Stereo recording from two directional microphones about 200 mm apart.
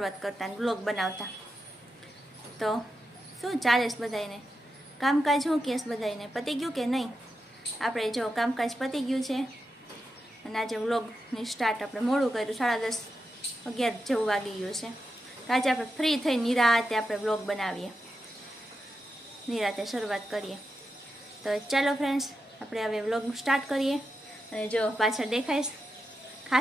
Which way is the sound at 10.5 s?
Centre (ahead or behind).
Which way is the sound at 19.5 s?
Centre (ahead or behind).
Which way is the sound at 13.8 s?
Centre (ahead or behind).